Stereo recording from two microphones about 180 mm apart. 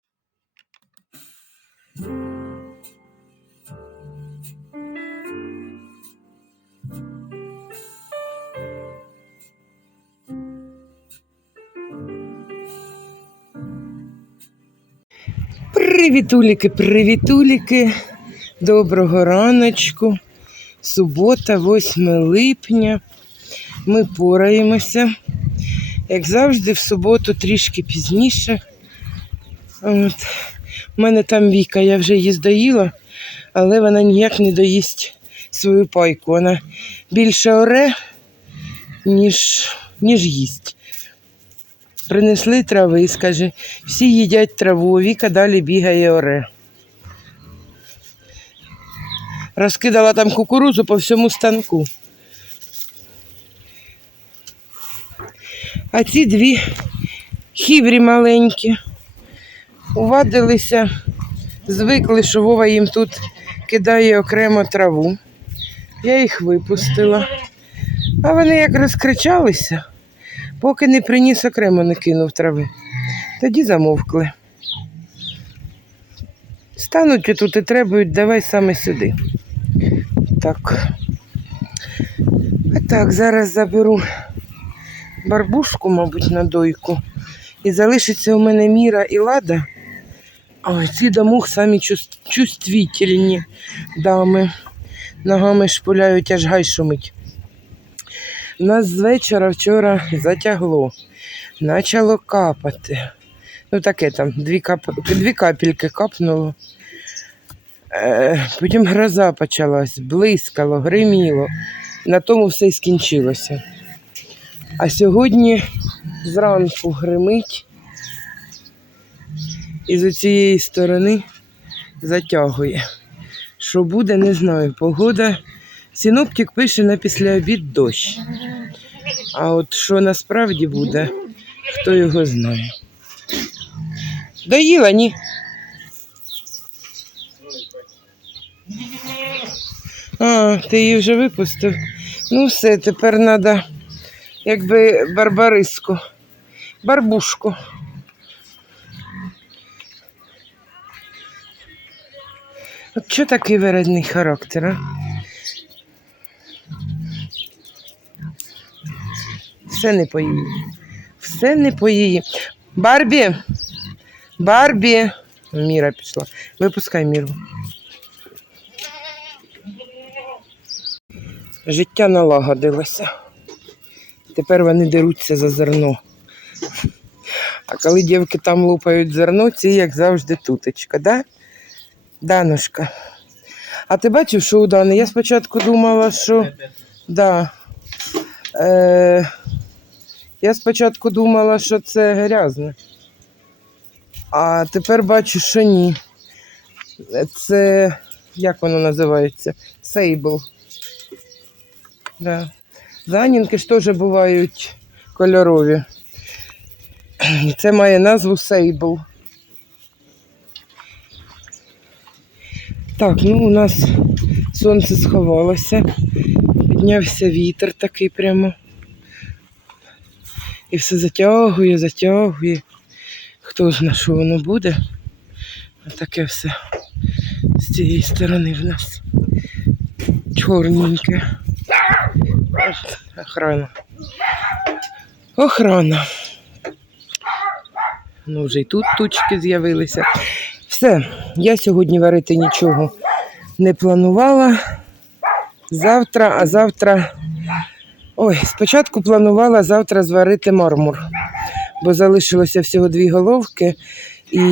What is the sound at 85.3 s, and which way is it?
Speech, 10° right (ahead or behind).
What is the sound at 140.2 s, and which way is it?
Speech, 40° left (ahead or behind).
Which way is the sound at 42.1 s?
5° left (ahead or behind).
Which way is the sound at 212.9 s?
10° left (ahead or behind).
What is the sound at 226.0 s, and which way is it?
Speech, centre (ahead or behind).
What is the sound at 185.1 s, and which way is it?
Speech, 20° left (ahead or behind).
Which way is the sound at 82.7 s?
20° right (ahead or behind).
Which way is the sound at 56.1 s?
Centre (ahead or behind).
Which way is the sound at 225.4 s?
Centre (ahead or behind).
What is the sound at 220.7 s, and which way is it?
Speech, 10° left (ahead or behind).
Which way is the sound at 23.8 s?
15° left (ahead or behind).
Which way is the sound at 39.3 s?
10° left (ahead or behind).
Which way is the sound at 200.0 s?
45° left (ahead or behind).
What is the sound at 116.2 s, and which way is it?
Speech, 15° left (ahead or behind).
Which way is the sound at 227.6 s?
Centre (ahead or behind).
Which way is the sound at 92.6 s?
5° right (ahead or behind).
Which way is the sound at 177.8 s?
20° left (ahead or behind).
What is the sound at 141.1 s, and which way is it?
A man's voice, 5° left (ahead or behind).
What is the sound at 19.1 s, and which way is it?
Speech, 15° left (ahead or behind).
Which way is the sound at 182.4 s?
15° left (ahead or behind).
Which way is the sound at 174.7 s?
25° left (ahead or behind).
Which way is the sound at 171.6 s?
10° left (ahead or behind).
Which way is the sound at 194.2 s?
20° left (ahead or behind).